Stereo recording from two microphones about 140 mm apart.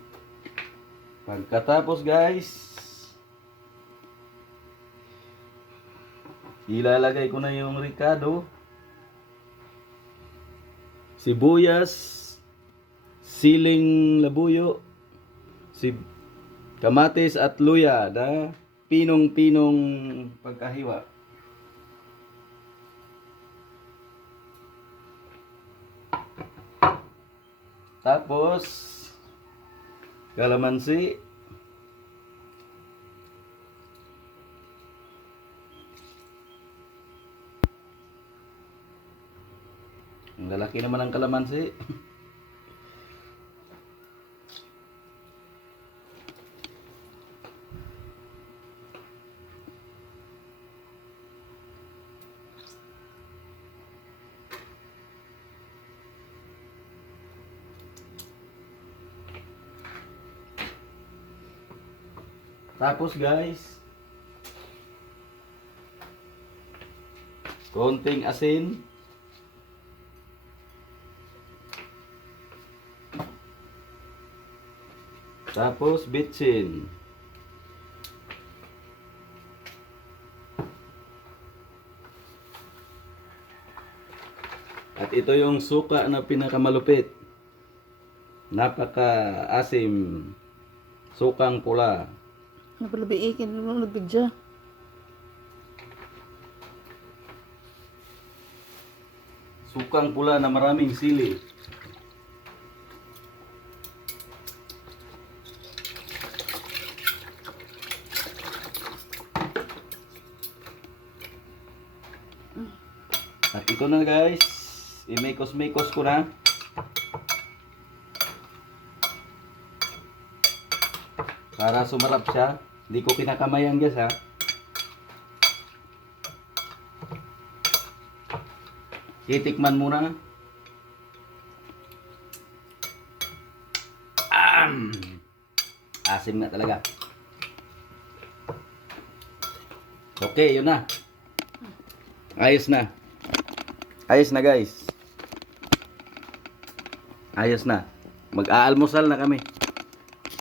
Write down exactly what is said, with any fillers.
Pagkatapos guys, ilalagay ko na yung ricado, sibuyas, siling labuyo, si kamatis at luya na pinong-pinong pagkahiwa. Tapos kalamansi, ang lalaki naman ang kalamansi. Tapos guys, konting asin, tapos bitsin, at ito yung suka na pinakamalupit, napaka asim, sukang pula. Napalabiikin mo nagbidya. Sukang pula na maraming sili. At ito na guys, imekos-mekos ko na. Para sumarap siya. Hindi ko pinakamayan guys ha. Titikman muna. Um, asim na talaga. Okay, yun na. Ayos na. Ayos na guys. Ayos na. Mag-aalmusal na kami.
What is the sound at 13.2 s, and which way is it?
Speech, 60° left (ahead or behind).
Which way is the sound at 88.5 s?
45° left (ahead or behind).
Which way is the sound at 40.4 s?
55° left (ahead or behind).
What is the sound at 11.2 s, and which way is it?
Speech, 50° left (ahead or behind).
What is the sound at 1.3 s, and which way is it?
Speech, 45° left (ahead or behind).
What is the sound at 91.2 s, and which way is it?
Speech, 40° left (ahead or behind).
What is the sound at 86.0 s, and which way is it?
Speech, 55° left (ahead or behind).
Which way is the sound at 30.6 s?
55° left (ahead or behind).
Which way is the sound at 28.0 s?
60° left (ahead or behind).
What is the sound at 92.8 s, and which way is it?
A woman's voice, 30° right (ahead or behind).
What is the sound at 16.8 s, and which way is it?
Speech, 65° left (ahead or behind).